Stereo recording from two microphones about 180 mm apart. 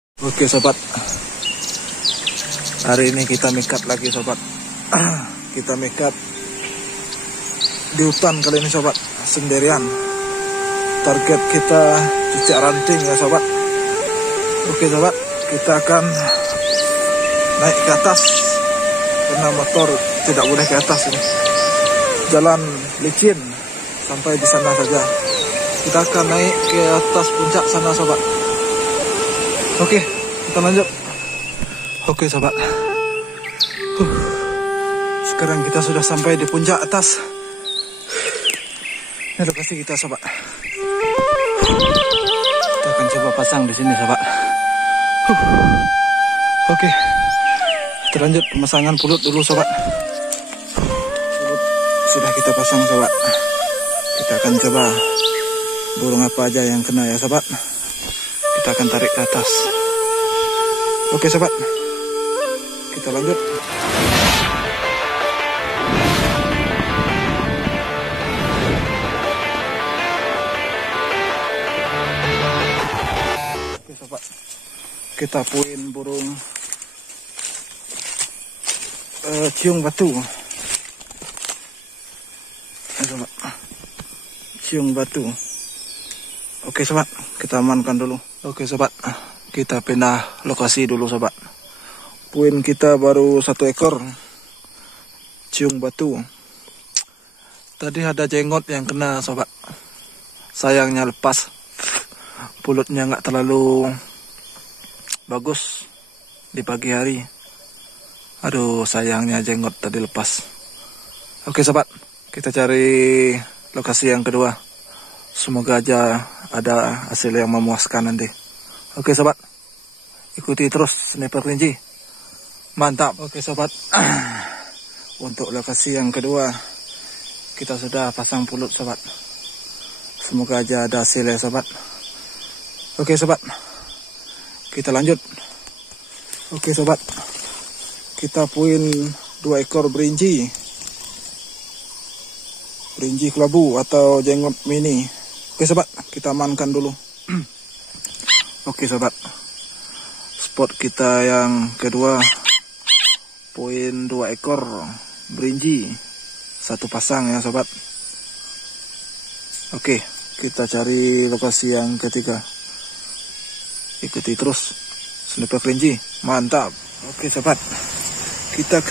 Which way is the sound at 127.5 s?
Centre (ahead or behind).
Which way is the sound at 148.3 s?
10° left (ahead or behind).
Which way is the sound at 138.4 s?
Centre (ahead or behind).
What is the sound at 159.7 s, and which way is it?
Speech, 10° left (ahead or behind).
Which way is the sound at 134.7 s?
Centre (ahead or behind).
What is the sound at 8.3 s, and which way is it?
Speech, centre (ahead or behind).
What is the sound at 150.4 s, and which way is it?
Speech, 5° left (ahead or behind).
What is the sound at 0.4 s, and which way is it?
Speech, 25° left (ahead or behind).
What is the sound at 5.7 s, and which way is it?
Speech, 25° left (ahead or behind).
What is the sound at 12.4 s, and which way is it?
Speech, centre (ahead or behind).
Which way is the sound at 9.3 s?
15° left (ahead or behind).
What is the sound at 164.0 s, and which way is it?
Speech, 5° left (ahead or behind).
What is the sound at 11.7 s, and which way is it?
Speech, 20° left (ahead or behind).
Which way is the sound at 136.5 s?
10° right (ahead or behind).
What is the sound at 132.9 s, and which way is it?
Speech, centre (ahead or behind).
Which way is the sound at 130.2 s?
15° left (ahead or behind).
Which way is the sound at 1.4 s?
Centre (ahead or behind).